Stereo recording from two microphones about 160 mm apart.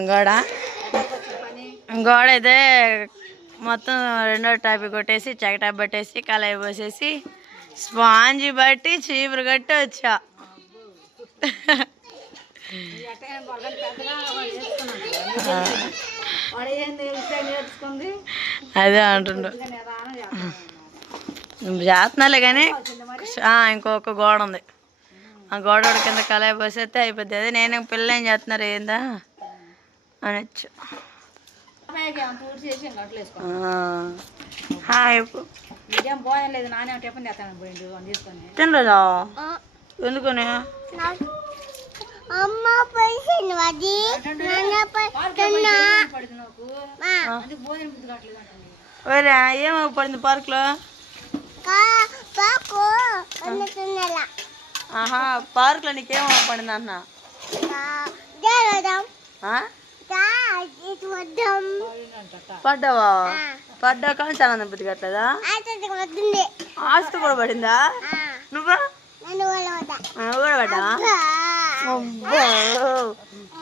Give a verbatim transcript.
గోడ గోడ అయితే మొత్తం రెండో టాపి కొట్టేసి చెక్క టాప్ పట్టేసి కళాయి పోసేసి స్పాంజి బట్టి చీపురు కట్టి వచ్చా. అదే అంటుండు చేస్తున్నాలే కానీ ఇంకొక గోడ ఉంది, ఆ గోడ కింద కళాయి పోసేస్తే అయిపోద్ది. అదే నేను పిల్లలు ఏం చేస్తున్నారు ఏందా అనొచ్చు. తినలేదా ఎందుకని? ఏమో పడింది పార్క్ లో? ఆహా పార్క్ లో నీకేమో పడింది అన్న? పడ్డావా? పడ్డా కానీ చాలా బుద్ధి కట్టలేదా? ఆస్తి కూడా పడిందా? నువ్వా? నువ్వు కూడా పడ్డా?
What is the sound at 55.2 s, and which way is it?
A child's voice, centre (ahead or behind).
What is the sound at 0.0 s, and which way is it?
A woman's voice, 10° right (ahead or behind).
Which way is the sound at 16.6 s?
10° left (ahead or behind).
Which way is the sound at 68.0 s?
10° right (ahead or behind).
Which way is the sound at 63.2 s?
10° right (ahead or behind).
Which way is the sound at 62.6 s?
5° left (ahead or behind).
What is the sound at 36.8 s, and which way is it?
A woman's voice, 75° left (ahead or behind).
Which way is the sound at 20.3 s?
20° left (ahead or behind).